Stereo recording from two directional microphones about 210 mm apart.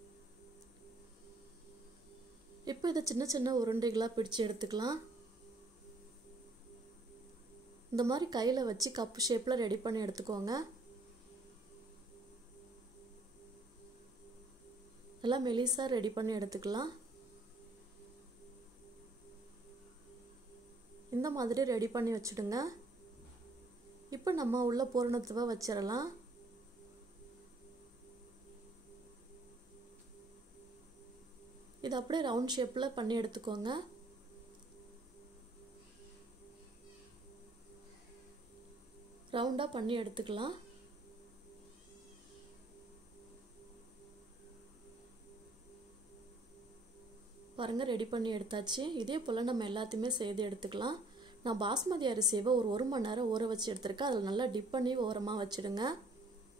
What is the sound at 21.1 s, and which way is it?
Speech, 15° right (ahead or behind).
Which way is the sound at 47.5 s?
25° right (ahead or behind).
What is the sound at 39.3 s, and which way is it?
Speech, 25° right (ahead or behind).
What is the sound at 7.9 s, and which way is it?
Speech, 20° right (ahead or behind).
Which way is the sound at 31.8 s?
20° right (ahead or behind).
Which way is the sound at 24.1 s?
15° right (ahead or behind).